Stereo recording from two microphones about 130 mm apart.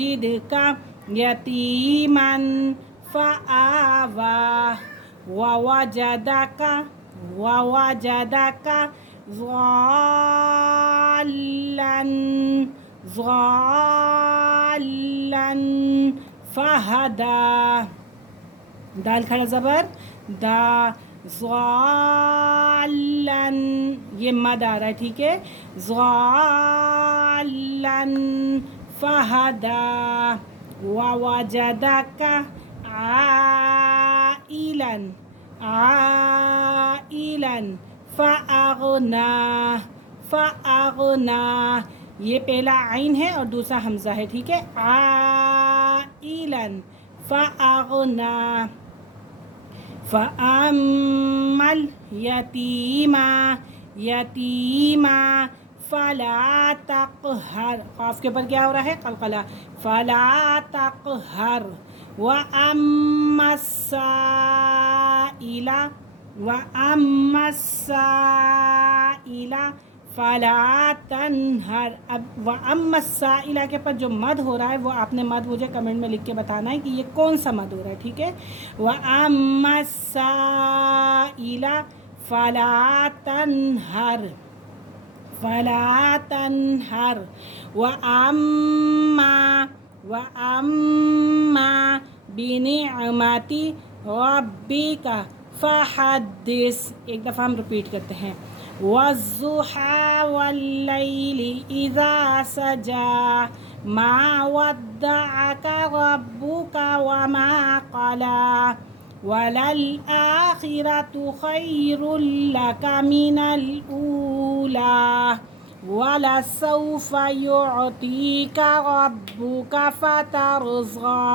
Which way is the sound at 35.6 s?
60° right (ahead or behind).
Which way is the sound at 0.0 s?
55° right (ahead or behind).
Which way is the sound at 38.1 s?
65° right (ahead or behind).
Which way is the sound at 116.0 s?
45° right (ahead or behind).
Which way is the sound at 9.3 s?
70° right (ahead or behind).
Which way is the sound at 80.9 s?
65° right (ahead or behind).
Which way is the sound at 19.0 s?
60° right (ahead or behind).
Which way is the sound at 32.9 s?
50° right (ahead or behind).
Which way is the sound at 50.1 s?
65° right (ahead or behind).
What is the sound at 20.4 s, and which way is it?
Female singing, 65° right (ahead or behind).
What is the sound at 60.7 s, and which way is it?
Speech, 55° right (ahead or behind).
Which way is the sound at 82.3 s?
65° right (ahead or behind).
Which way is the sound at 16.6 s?
60° right (ahead or behind).